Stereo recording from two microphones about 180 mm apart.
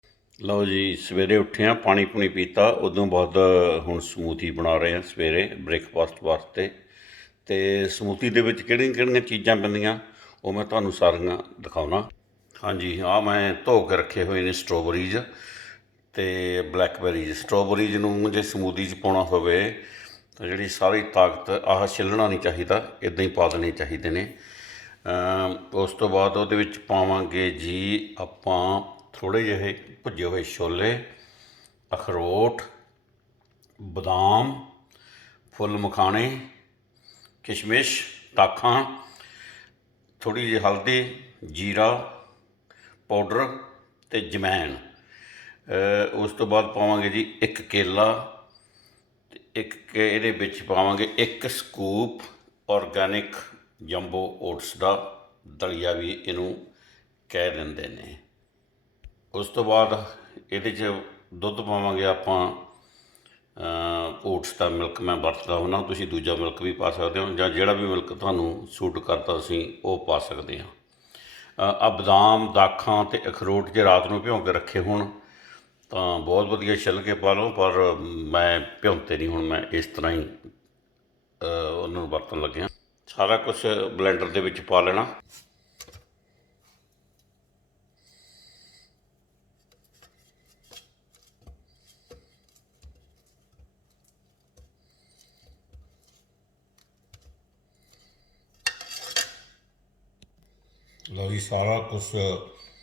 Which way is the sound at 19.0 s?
40° left (ahead or behind).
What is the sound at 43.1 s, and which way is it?
A man's voice, 5° left (ahead or behind).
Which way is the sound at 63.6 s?
5° left (ahead or behind).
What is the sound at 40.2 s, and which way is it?
A man's voice, 5° left (ahead or behind).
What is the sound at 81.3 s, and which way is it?
Speech, 10° left (ahead or behind).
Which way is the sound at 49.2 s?
5° left (ahead or behind).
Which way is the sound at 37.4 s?
10° left (ahead or behind).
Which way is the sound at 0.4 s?
10° right (ahead or behind).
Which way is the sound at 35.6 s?
5° left (ahead or behind).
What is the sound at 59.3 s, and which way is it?
A man's voice, 5° left (ahead or behind).